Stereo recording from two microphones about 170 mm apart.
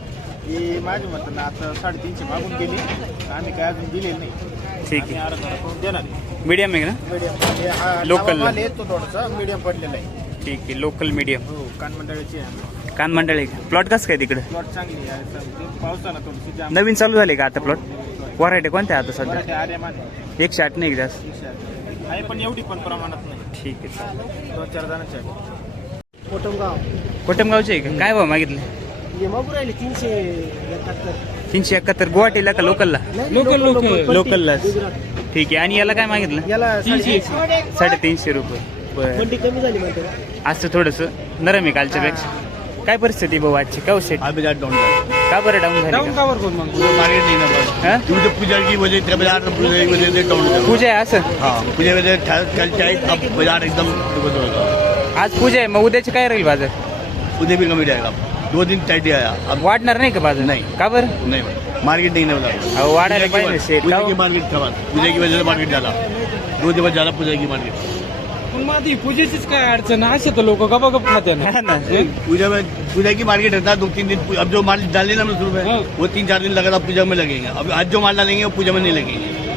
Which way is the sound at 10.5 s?
5° left (ahead or behind).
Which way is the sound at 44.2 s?
10° left (ahead or behind).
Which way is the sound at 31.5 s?
25° left (ahead or behind).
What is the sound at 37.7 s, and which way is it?
Speech, 10° left (ahead or behind).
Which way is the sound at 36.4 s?
15° left (ahead or behind).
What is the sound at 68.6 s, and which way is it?
Speech, 45° left (ahead or behind).